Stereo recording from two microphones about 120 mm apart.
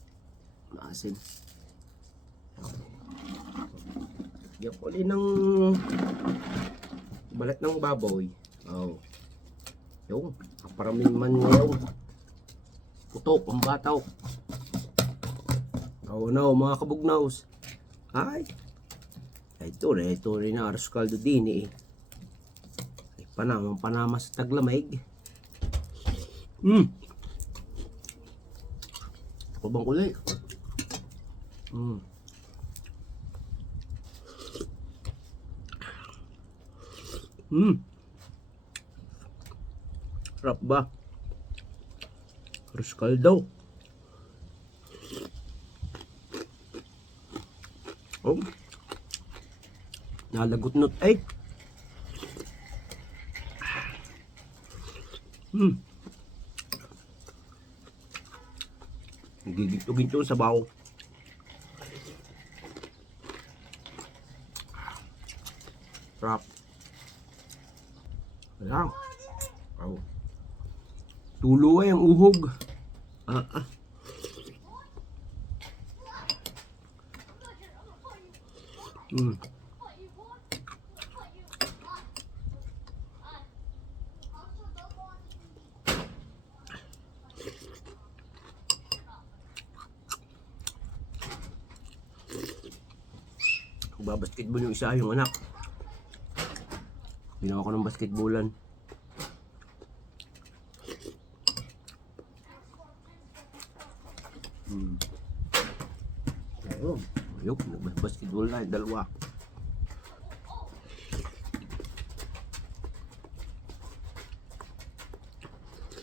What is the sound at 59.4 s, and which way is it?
Speech, 15° right (ahead or behind).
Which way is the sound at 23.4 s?
20° right (ahead or behind).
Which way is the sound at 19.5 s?
20° right (ahead or behind).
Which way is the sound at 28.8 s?
35° right (ahead or behind).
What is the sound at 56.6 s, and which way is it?
Tick-tock, 5° right (ahead or behind).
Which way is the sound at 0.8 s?
25° right (ahead or behind).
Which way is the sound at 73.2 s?
Centre (ahead or behind).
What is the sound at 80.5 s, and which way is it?
Tick-tock, 10° right (ahead or behind).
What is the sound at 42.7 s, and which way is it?
Speech, 5° right (ahead or behind).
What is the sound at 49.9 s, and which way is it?
Speech, 5° right (ahead or behind).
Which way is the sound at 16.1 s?
25° right (ahead or behind).